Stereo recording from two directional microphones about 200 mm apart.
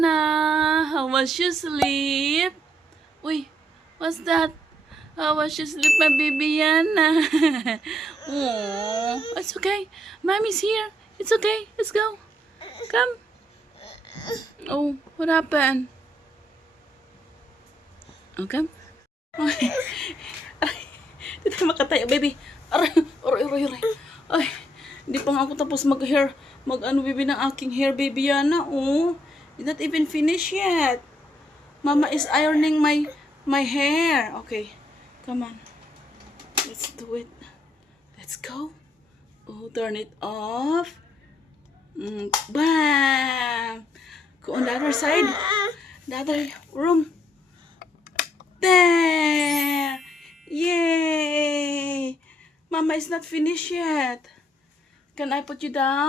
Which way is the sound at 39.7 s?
Centre (ahead or behind).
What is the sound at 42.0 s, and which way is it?
Speech, centre (ahead or behind).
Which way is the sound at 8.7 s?
25° left (ahead or behind).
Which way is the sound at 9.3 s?
Centre (ahead or behind).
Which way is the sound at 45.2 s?
20° right (ahead or behind).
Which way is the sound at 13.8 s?
20° left (ahead or behind).